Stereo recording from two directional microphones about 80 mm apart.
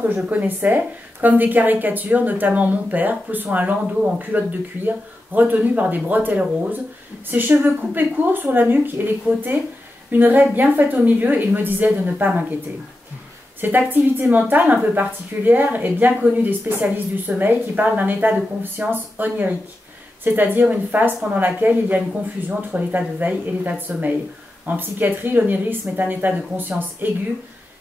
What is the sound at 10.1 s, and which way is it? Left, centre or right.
A woman's voice, right.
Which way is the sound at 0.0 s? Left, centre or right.
Right.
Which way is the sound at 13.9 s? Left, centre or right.
Right.